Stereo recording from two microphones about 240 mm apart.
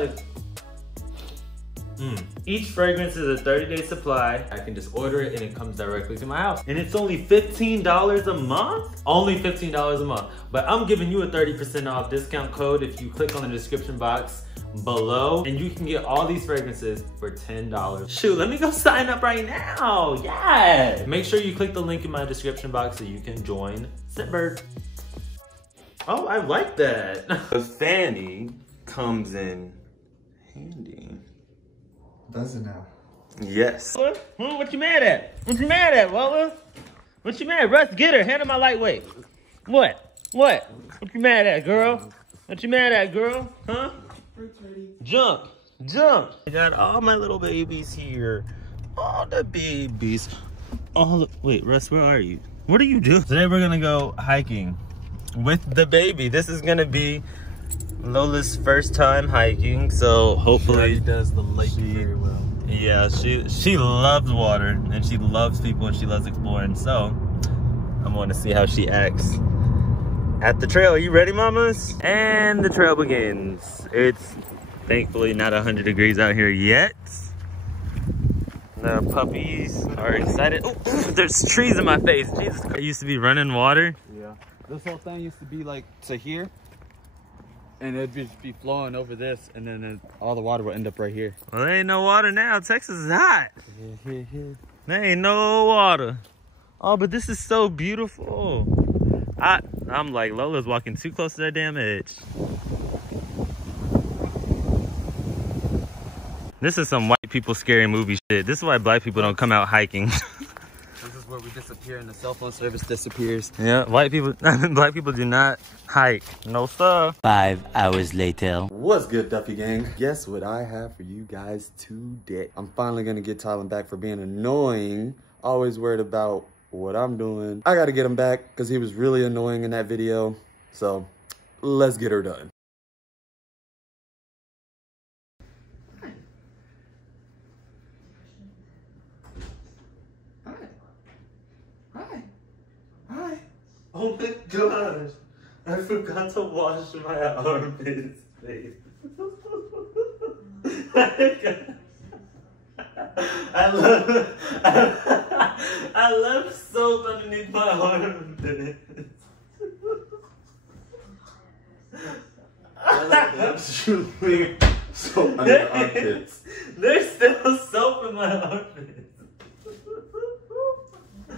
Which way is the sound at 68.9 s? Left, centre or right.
Centre.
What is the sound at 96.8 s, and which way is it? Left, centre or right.
Speech, centre.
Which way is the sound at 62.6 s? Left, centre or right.
Right.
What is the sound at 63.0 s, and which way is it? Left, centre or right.
Speech, right.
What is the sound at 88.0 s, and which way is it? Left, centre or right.
Speech, right.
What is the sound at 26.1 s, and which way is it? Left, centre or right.
Speech, centre.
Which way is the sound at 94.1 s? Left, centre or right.
Centre.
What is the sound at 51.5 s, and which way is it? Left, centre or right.
A man's voice, right.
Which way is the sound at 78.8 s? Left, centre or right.
Centre.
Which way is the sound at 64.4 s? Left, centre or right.
Centre.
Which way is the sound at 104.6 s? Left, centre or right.
Centre.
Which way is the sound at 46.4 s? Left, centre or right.
Right.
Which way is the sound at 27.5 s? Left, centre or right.
Centre.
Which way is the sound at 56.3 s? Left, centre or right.
Centre.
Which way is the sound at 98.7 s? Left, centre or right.
Left.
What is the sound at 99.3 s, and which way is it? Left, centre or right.
Speech, centre.